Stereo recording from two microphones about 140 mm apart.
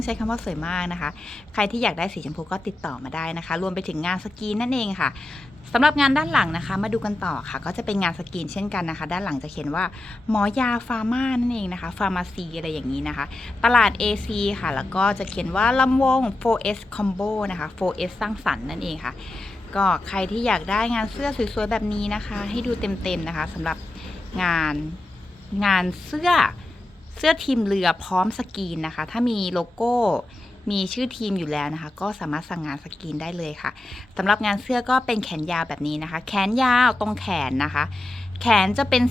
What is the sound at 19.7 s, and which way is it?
A woman's voice, 5° left (ahead or behind).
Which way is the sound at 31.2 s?
Centre (ahead or behind).